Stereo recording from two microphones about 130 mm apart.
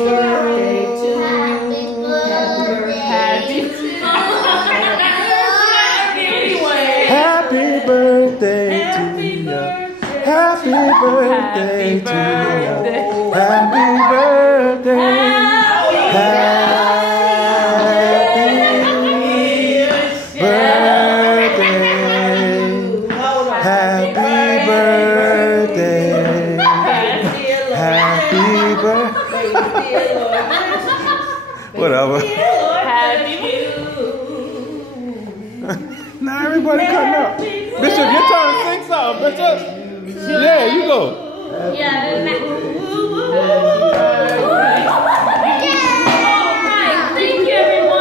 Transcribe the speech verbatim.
birthday to you. Happy birthday. Happy birthday to you. Happy birthday to you. Happy birthday. Whatever. Happy Now everybody cutting up. Bishop, your turn to sing something, Bishop. Yeah, you go. Yeah.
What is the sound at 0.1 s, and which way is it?
Music, 35° left (ahead or behind).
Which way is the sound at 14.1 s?
10° left (ahead or behind).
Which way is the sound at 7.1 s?
35° left (ahead or behind).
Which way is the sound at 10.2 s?
35° left (ahead or behind).